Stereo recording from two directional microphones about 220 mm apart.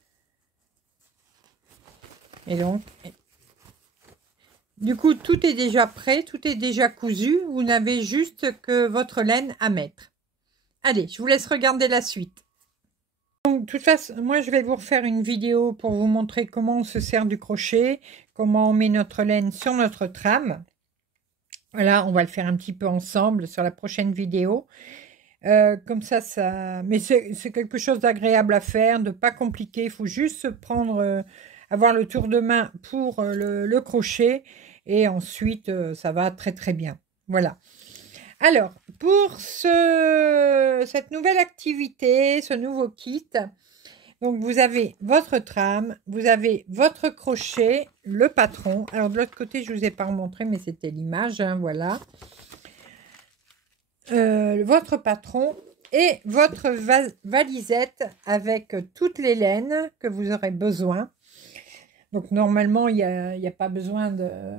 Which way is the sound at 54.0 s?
40° right (ahead or behind).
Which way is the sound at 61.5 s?
40° right (ahead or behind).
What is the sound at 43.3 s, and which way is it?
Speech, 20° right (ahead or behind).